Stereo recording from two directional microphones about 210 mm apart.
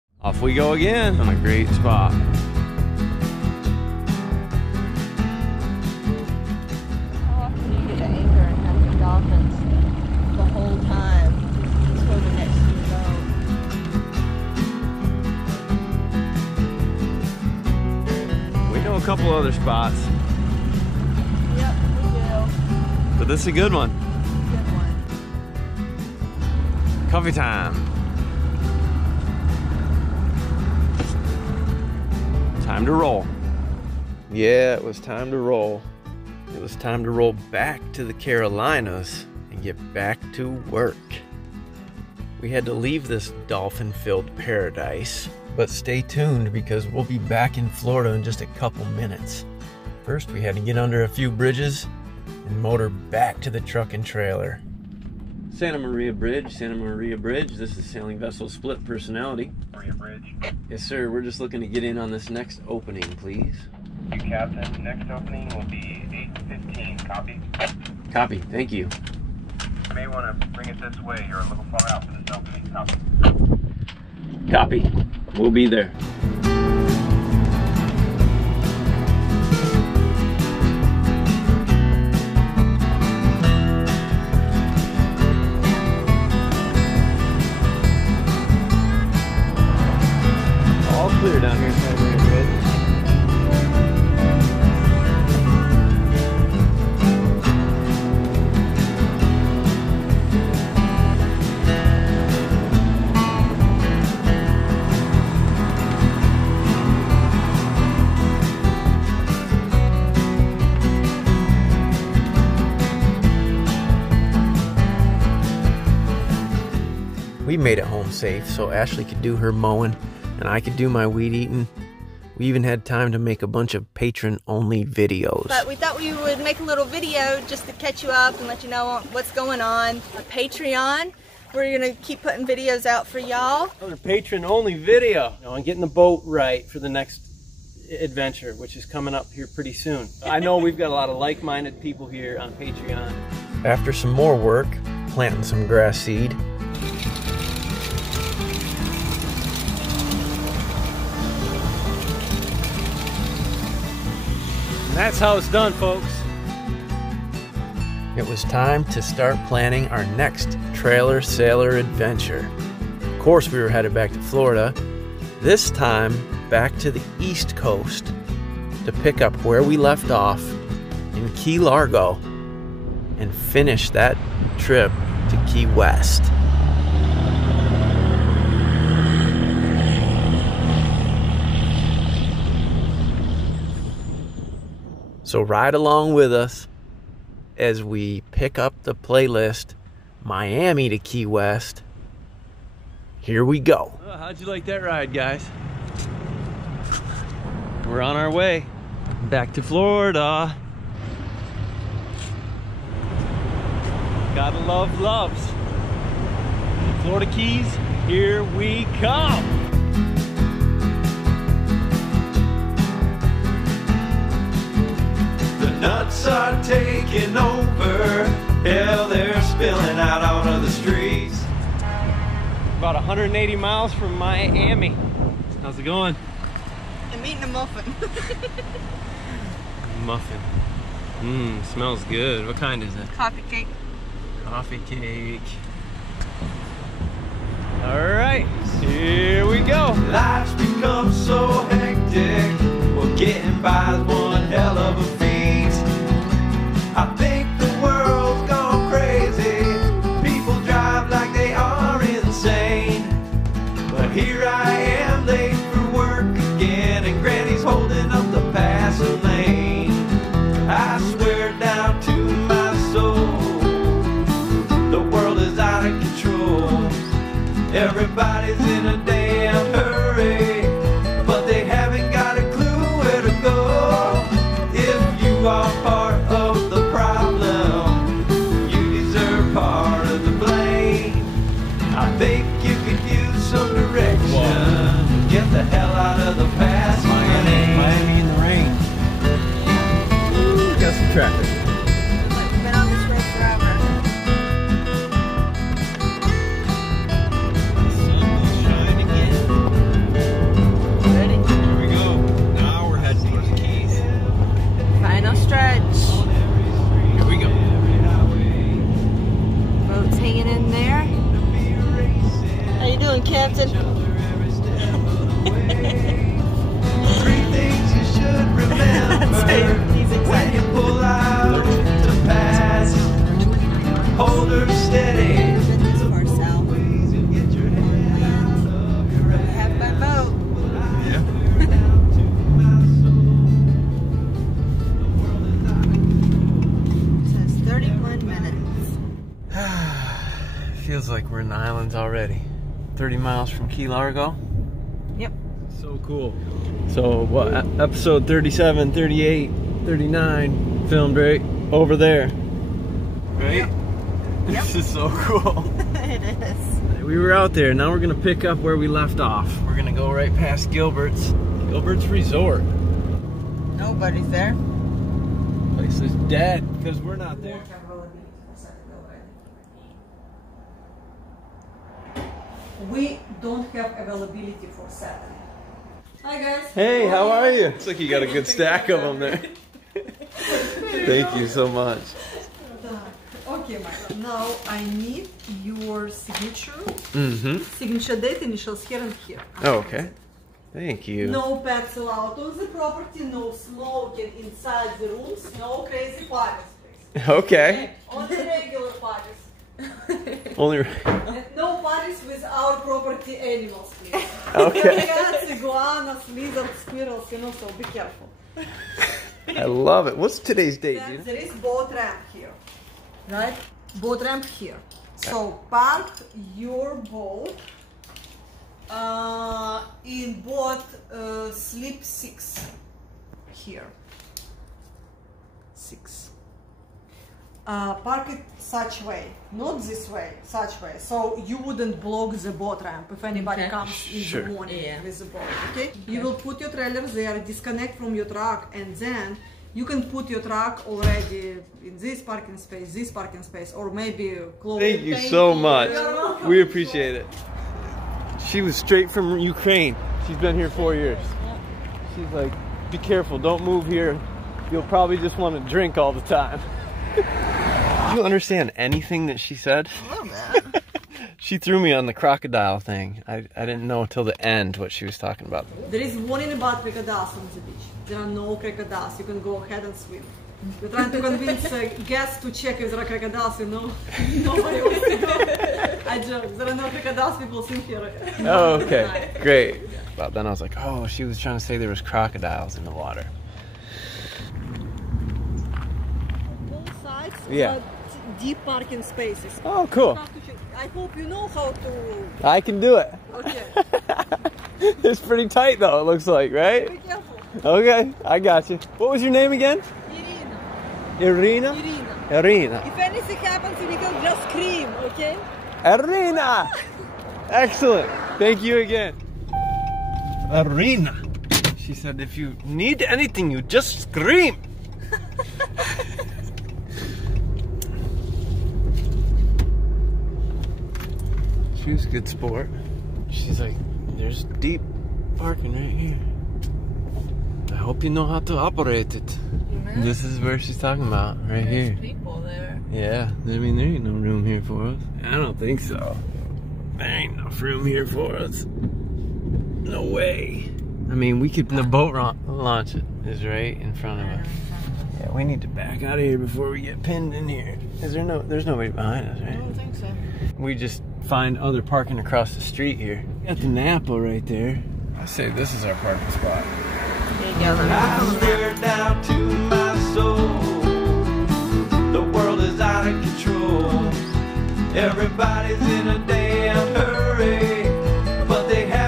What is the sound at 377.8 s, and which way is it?
Speech, centre (ahead or behind).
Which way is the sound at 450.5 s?
5° right (ahead or behind).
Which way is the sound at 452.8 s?
5° right (ahead or behind).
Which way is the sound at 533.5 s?
20° right (ahead or behind).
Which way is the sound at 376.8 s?
5° right (ahead or behind).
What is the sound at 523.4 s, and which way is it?
Speech, 20° right (ahead or behind).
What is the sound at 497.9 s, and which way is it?
Speech, 15° left (ahead or behind).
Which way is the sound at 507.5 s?
10° right (ahead or behind).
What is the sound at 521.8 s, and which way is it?
Speech, 20° right (ahead or behind).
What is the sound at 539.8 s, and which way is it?
Speech, centre (ahead or behind).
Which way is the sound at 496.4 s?
Centre (ahead or behind).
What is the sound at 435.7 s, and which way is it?
Speech, 5° right (ahead or behind).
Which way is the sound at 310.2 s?
Centre (ahead or behind).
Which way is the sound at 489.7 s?
20° left (ahead or behind).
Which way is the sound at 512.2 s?
5° right (ahead or behind).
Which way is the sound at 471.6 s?
Centre (ahead or behind).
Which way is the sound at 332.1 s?
Centre (ahead or behind).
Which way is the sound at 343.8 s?
10° left (ahead or behind).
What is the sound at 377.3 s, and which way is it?
Speech, 20° right (ahead or behind).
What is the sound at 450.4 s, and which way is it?
Speech, centre (ahead or behind).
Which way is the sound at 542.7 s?
Centre (ahead or behind).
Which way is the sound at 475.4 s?
10° right (ahead or behind).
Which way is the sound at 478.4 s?
10° right (ahead or behind).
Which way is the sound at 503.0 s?
45° left (ahead or behind).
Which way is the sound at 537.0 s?
10° right (ahead or behind).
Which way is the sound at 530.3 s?
5° left (ahead or behind).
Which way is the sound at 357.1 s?
5° left (ahead or behind).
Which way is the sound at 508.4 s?
5° left (ahead or behind).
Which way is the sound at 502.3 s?
10° left (ahead or behind).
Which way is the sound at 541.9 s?
5° left (ahead or behind).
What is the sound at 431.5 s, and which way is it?
Speech, 10° right (ahead or behind).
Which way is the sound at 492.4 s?
20° left (ahead or behind).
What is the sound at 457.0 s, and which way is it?
Vehicle, 45° left (ahead or behind).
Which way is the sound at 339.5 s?
15° right (ahead or behind).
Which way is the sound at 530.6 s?
20° left (ahead or behind).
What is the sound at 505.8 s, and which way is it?
Speech, 15° left (ahead or behind).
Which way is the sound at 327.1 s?
Centre (ahead or behind).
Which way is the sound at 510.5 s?
30° right (ahead or behind).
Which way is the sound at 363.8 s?
50° left (ahead or behind).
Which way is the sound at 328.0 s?
Centre (ahead or behind).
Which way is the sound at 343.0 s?
5° right (ahead or behind).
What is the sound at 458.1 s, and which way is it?
Speech, 5° right (ahead or behind).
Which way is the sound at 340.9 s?
15° right (ahead or behind).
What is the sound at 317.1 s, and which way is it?
Music, centre (ahead or behind).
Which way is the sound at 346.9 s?
5° left (ahead or behind).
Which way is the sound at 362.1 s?
5° right (ahead or behind).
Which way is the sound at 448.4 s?
10° right (ahead or behind).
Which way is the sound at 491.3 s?
40° left (ahead or behind).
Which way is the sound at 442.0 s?
Centre (ahead or behind).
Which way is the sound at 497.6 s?
10° left (ahead or behind).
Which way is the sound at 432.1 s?
Centre (ahead or behind).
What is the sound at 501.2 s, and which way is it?
Speech, 15° left (ahead or behind).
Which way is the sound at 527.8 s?
25° right (ahead or behind).